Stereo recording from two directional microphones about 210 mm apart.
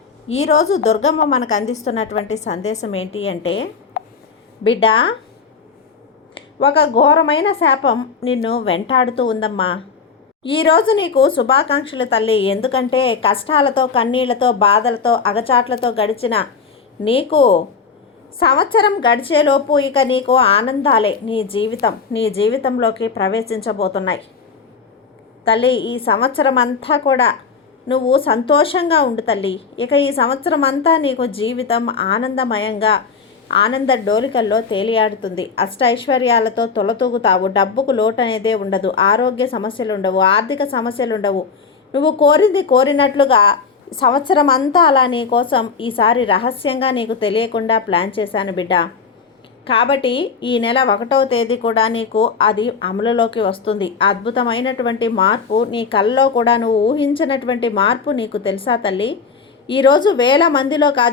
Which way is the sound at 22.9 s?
55° left (ahead or behind).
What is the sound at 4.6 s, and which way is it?
A woman's voice, 25° left (ahead or behind).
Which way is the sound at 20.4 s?
25° left (ahead or behind).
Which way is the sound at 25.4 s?
25° left (ahead or behind).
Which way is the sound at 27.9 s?
25° left (ahead or behind).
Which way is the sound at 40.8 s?
25° left (ahead or behind).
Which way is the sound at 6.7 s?
25° left (ahead or behind).